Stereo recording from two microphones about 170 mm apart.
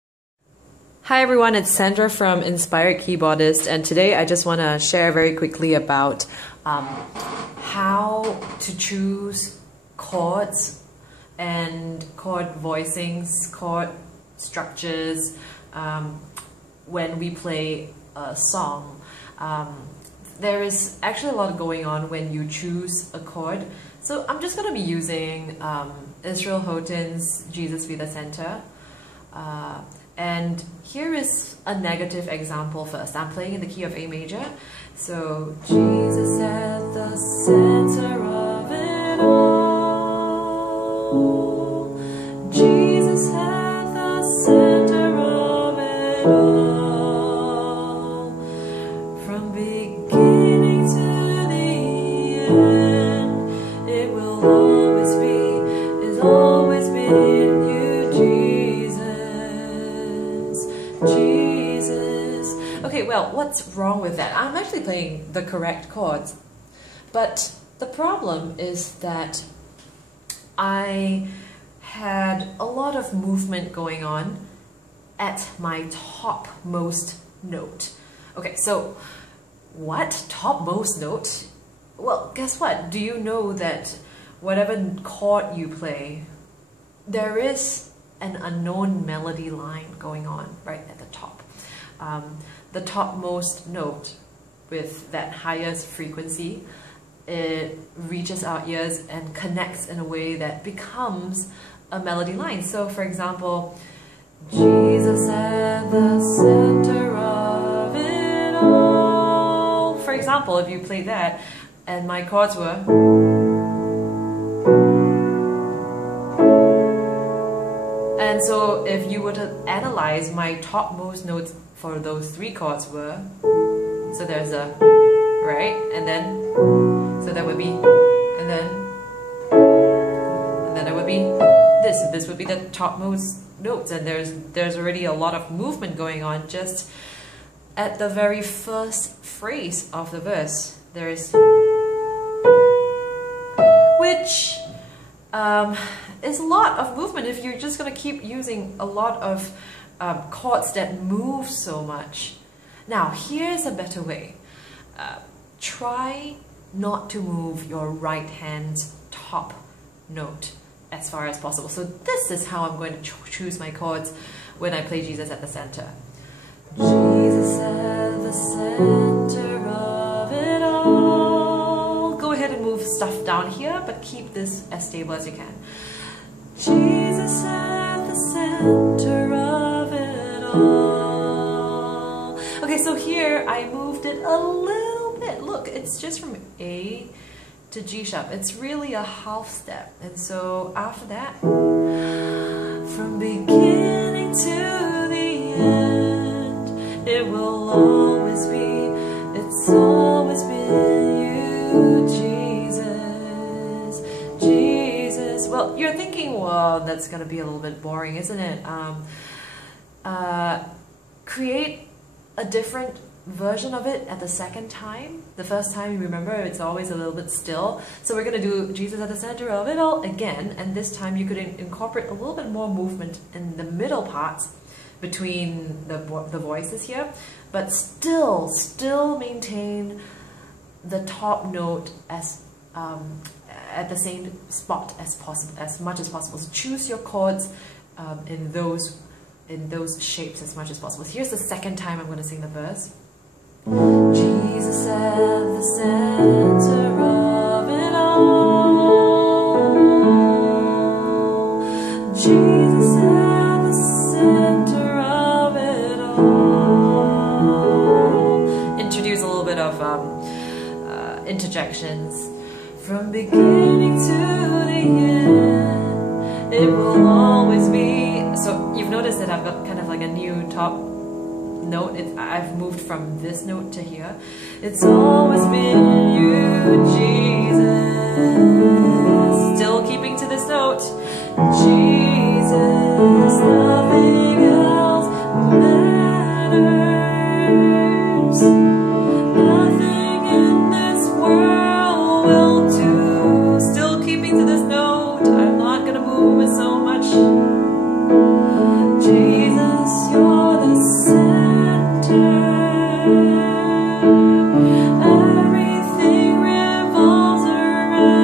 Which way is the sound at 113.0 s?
25° right (ahead or behind).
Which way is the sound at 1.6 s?
15° left (ahead or behind).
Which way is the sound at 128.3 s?
10° left (ahead or behind).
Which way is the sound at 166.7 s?
15° left (ahead or behind).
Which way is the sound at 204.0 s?
10° left (ahead or behind).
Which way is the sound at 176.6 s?
10° left (ahead or behind).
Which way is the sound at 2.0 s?
30° left (ahead or behind).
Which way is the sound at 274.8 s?
10° left (ahead or behind).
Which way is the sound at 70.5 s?
10° left (ahead or behind).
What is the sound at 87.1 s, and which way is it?
Speech, 10° left (ahead or behind).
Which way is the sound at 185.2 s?
5° left (ahead or behind).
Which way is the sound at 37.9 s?
10° left (ahead or behind).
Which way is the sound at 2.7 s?
15° left (ahead or behind).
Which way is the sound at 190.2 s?
10° left (ahead or behind).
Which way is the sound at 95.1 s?
10° left (ahead or behind).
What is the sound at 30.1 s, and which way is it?
A woman's voice, 10° left (ahead or behind).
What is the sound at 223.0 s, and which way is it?
A woman's voice, 10° left (ahead or behind).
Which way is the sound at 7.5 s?
10° left (ahead or behind).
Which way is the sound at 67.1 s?
20° left (ahead or behind).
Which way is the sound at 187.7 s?
10° left (ahead or behind).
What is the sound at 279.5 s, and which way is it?
Music, 5° left (ahead or behind).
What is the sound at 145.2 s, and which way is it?
A woman's voice, 10° left (ahead or behind).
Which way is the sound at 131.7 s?
10° left (ahead or behind).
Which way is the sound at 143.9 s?
10° left (ahead or behind).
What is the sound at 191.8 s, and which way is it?
Music, 10° left (ahead or behind).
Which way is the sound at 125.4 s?
10° left (ahead or behind).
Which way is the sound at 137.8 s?
5° left (ahead or behind).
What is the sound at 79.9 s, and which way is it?
Speech, 10° left (ahead or behind).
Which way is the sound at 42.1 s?
10° left (ahead or behind).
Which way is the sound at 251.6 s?
10° left (ahead or behind).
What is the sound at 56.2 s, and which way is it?
Music, 10° left (ahead or behind).